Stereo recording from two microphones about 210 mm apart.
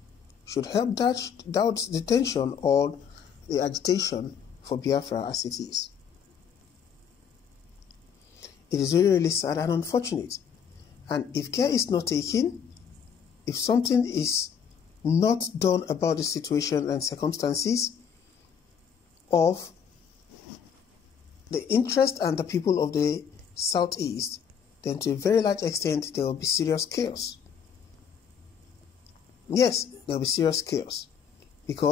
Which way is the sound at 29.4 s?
15° left (ahead or behind).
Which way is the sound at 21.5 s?
10° left (ahead or behind).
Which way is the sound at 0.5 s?
15° left (ahead or behind).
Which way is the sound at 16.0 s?
15° left (ahead or behind).